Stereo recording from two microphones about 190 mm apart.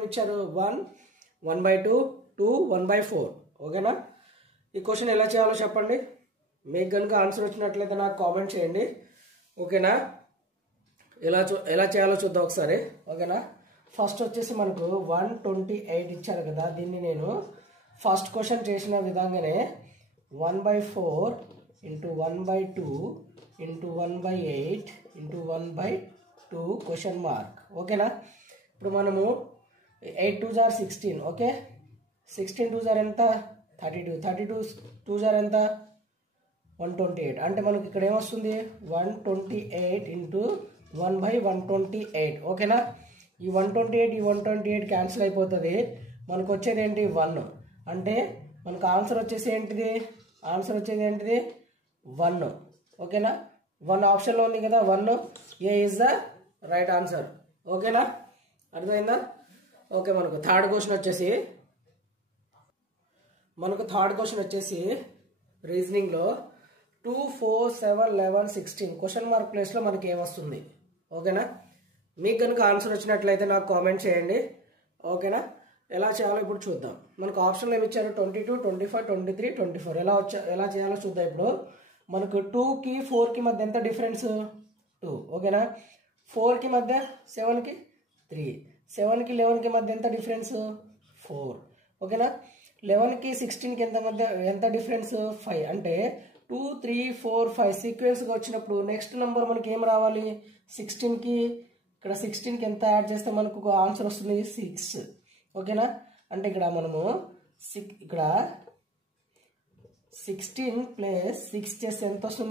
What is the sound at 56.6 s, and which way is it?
Speech, 55° right (ahead or behind).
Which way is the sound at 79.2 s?
45° right (ahead or behind).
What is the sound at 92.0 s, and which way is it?
Speech, 40° right (ahead or behind).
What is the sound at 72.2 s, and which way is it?
Speech, 50° right (ahead or behind).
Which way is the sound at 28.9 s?
50° right (ahead or behind).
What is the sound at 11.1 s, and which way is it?
Speech, 45° right (ahead or behind).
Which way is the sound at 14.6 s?
35° right (ahead or behind).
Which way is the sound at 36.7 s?
40° right (ahead or behind).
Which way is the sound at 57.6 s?
40° right (ahead or behind).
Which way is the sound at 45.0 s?
40° right (ahead or behind).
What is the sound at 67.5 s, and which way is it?
Speech, 50° right (ahead or behind).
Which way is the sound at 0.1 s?
35° right (ahead or behind).